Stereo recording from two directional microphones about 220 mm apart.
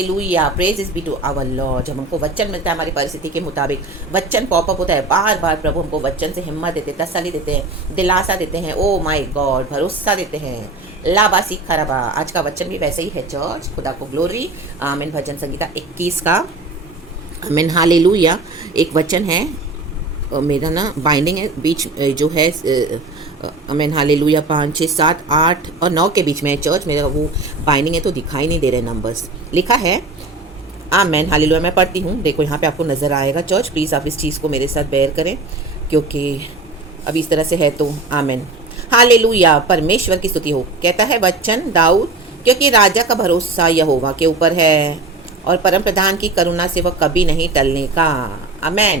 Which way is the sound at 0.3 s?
5° right (ahead or behind).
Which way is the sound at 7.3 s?
10° right (ahead or behind).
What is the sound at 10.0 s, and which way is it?
A woman's voice, 5° right (ahead or behind).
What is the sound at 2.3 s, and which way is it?
A woman's voice, 10° right (ahead or behind).